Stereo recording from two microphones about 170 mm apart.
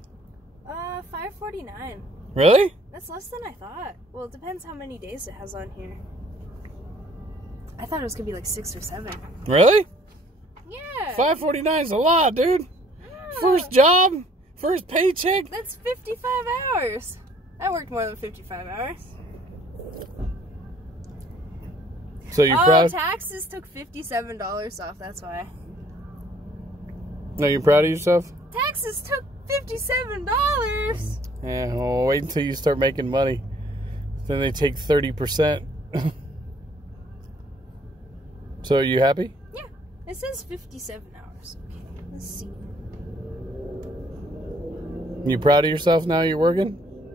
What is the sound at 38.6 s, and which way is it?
Speech, 25° right (ahead or behind).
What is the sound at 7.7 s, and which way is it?
Speech, 20° right (ahead or behind).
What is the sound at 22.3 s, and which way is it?
Speech, 20° right (ahead or behind).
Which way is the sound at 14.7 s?
35° right (ahead or behind).